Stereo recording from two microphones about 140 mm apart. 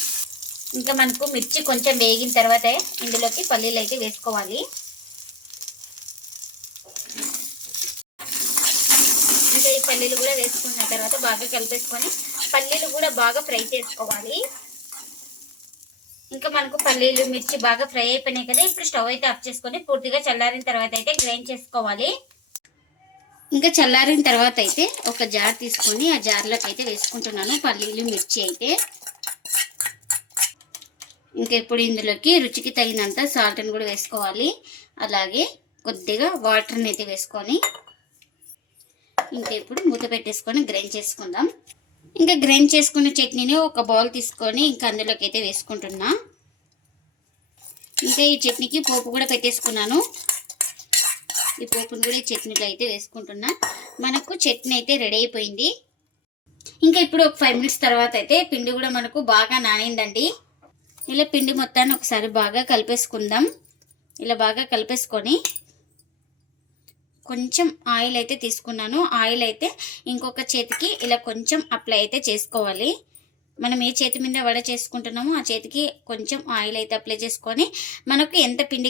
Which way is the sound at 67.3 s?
85° left.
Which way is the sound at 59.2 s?
90° left.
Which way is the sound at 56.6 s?
90° left.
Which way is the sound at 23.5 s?
90° left.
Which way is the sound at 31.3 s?
90° left.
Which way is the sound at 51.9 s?
70° left (ahead or behind).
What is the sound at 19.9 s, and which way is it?
A woman's voice, 40° left (ahead or behind).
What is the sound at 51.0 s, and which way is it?
Cutlery, 30° right (ahead or behind).